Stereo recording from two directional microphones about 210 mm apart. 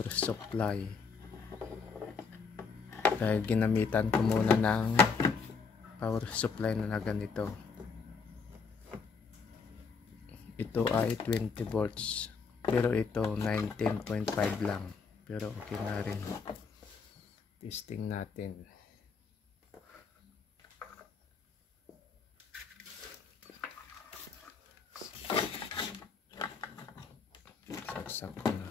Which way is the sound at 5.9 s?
5° left (ahead or behind).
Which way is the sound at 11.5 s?
5° left (ahead or behind).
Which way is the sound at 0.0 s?
5° left (ahead or behind).